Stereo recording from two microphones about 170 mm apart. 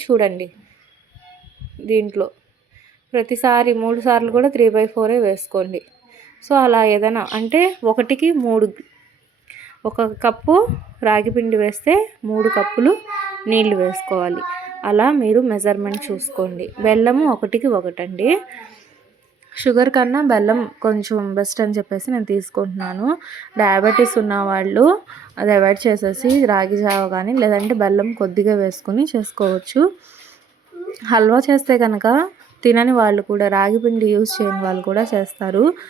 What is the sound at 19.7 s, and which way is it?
A woman's voice, 25° right (ahead or behind).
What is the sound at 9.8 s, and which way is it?
A woman's voice, 10° right (ahead or behind).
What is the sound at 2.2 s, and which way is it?
A woman's voice, 10° right (ahead or behind).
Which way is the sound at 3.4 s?
20° right (ahead or behind).